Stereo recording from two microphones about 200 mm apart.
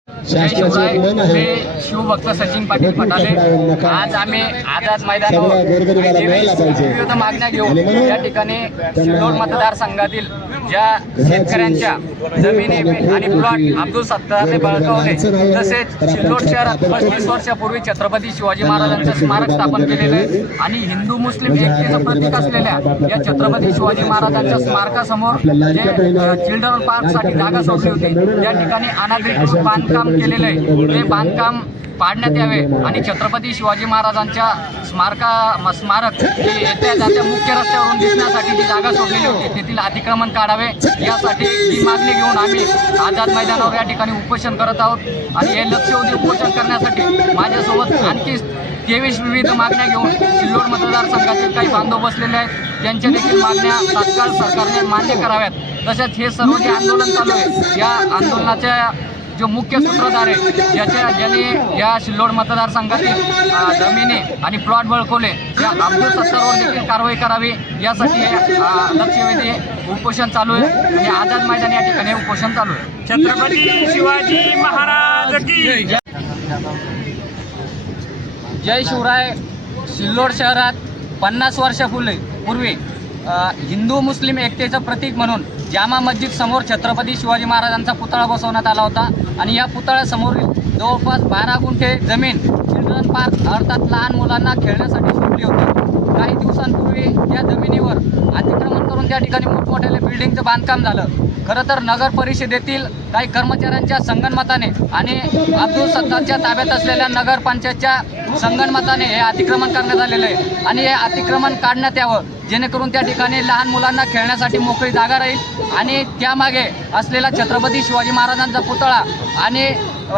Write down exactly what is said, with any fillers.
शिवभक्त सचिन पाटील फटाले आज आम्ही आझाद मैदानावर विविध मागण्या घेऊन या ठिकाणी सिल्लोड मतदारसंघातील ज्या शेतकऱ्यांच्या जमिनी आणि प्लॉट अब्दुल सत्तारने बळकावले, तसेच सिल्लोड शहरात पस्तीस वर्षापूर्वी छत्रपती शिवाजी महाराजांचं स्मारक स्थापन केलेलं आहे आणि हिंदू मुस्लिम एकतेचं प्रतीक असलेल्या या छत्रपती शिवाजी महाराजांच्या स्मारकासमोर जे चिल्ड्रन पार्कसाठी जागा सोडली होती, त्या ठिकाणी अनाधिकृत बांधकाम केलेलं आहे, ते बांधकाम पाडण्यात यावे आणि छत्रपती शिवाजी महाराजांच्या स्मारका स्मारक जे येत्या जात्या मुख्य रस्त्यावरून दिसण्यासाठी जी जागा सोडलेली होती तेथील अतिक्रमण काढावे, यासाठी ही मागणी घेऊन आम्ही आझाद मैदानावर या ठिकाणी उपोषण करत आहोत आणि हे लक्षवेधी उपोषण करण्यासाठी माझ्यासोबत आणखी तेवीस विविध मागण्या घेऊन सिल्लोड मतदारसंघातील काही बांधव बसलेले आहेत, त्यांच्या देखील मागण्या तात्काळ सरकारने मान्य कराव्यात. तसेच हे सर्व जे आंदोलन चालू आहे या आंदोलनाच्या जो मुख्य सूत्रधार आहे, ज्याच्या ज्याने या सिल्लोड मतदारसंघातील जमिनी आणि प्लॉट बळकवले, त्या अब्दुल सत्तारवर देखील कारवाई करावी, यासाठी हे लक्षवेधी उपोषण चालू आहे आणि आझाद मैदान या ठिकाणी उपोषण चालू आहे. छत्रपती शिवाजी महाराज की जय शिवराय. सिल्लोड शहरात पन्नास वर्षापूर्वी पूर्वी हिंदू मुस्लिम एकतेचं प्रतीक म्हणून जामा मस्जिद समोर छत्रपती शिवाजी महाराजांचा पुतळा बसवण्यात आला होता आणि या पुतळ्यासमोरील जवळपास बारा गुंठे जमीन चिल्ड्रन पार्क अर्थात लहान मुलांना खेळण्यासाठी सोडली होती. काही दिवसांपूर्वी या जमिनीवर अतिक्रमण करून त्या ठिकाणी मोठमोठ्याले बिल्डिंगचं बांधकाम झालं. खरं तर नगर परिषदेतील काही कर्मचाऱ्यांच्या संगनमताने आणि अब्दुल सत्तारच्या ताब्यात असलेल्या नगरपंचायतच्या संगनमताने हे अतिक्रमण करण्यात आलेलं आहे आणि हे अतिक्रमण काढण्यात यावं, जेणेकरून त्या ठिकाणी लहान मुलांना खेळण्यासाठी मोकळी जागा राहील आणि त्यामागे असलेला छत्रपती शिवाजी महाराजांचा पुतळा आणि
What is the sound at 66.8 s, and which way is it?
Speech, 5° right (ahead or behind).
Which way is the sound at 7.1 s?
20° right (ahead or behind).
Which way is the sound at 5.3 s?
65° left (ahead or behind).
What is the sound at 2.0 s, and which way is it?
Speech, 10° right (ahead or behind).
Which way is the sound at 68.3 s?
5° right (ahead or behind).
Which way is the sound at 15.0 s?
55° left (ahead or behind).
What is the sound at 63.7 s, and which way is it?
Speech, 55° left (ahead or behind).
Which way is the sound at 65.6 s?
55° left (ahead or behind).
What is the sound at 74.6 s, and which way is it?
Male singing, 10° left (ahead or behind).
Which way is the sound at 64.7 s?
5° right (ahead or behind).